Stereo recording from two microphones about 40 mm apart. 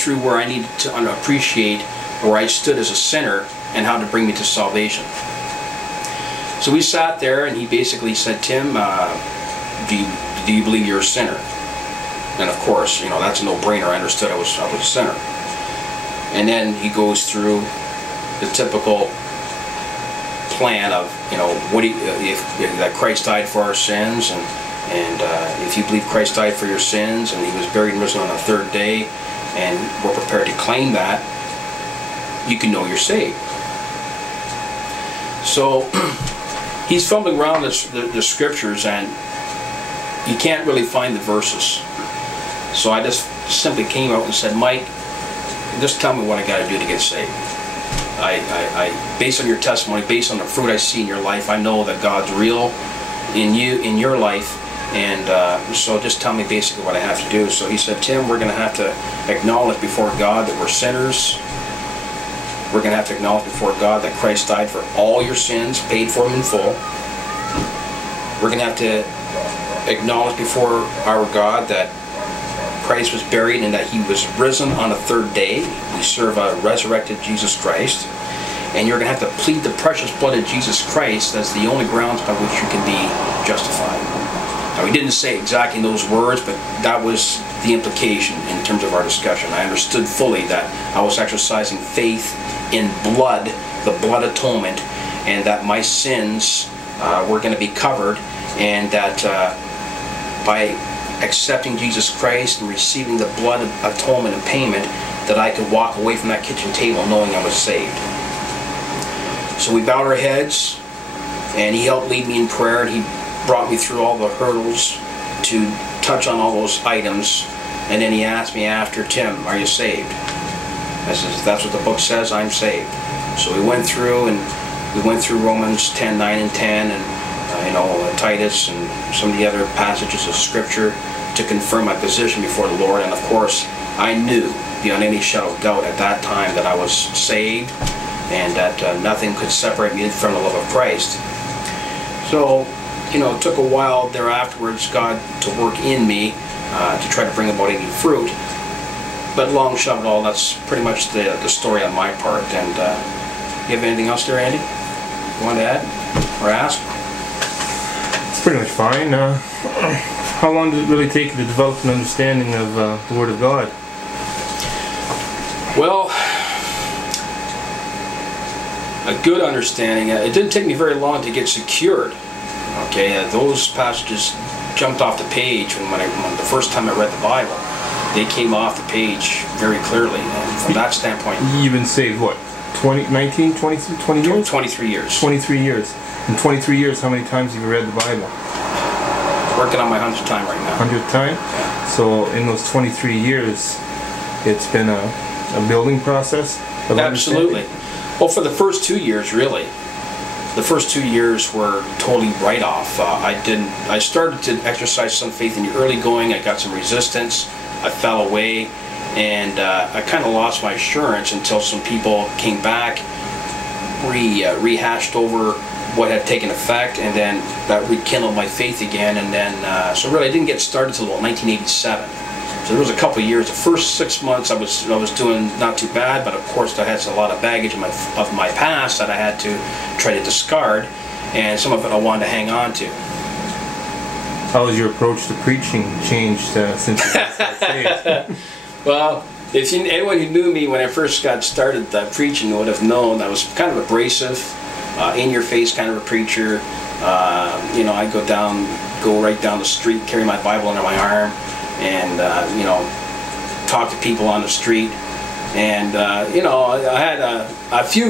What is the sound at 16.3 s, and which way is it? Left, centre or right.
Speech, centre.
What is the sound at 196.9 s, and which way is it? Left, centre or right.
Speech, centre.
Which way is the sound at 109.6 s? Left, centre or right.
Centre.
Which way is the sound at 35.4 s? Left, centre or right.
Centre.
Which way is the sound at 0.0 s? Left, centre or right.
Centre.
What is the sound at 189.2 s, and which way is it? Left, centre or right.
Air conditioning, right.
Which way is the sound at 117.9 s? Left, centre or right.
Centre.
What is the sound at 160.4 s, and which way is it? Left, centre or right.
Speech, left.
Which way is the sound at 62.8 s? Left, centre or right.
Centre.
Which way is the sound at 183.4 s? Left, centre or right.
Left.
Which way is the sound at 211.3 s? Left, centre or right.
Centre.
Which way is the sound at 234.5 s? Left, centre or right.
Left.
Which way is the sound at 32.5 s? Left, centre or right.
Centre.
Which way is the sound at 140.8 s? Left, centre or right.
Centre.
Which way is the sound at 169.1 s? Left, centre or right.
Centre.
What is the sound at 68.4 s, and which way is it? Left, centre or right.
Speech, centre.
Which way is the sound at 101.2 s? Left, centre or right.
Centre.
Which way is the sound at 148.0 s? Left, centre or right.
Centre.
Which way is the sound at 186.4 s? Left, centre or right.
Left.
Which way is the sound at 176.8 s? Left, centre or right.
Centre.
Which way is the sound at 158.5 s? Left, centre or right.
Left.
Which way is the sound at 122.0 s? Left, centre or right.
Centre.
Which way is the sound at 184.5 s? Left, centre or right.
Centre.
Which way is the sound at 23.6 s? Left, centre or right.
Centre.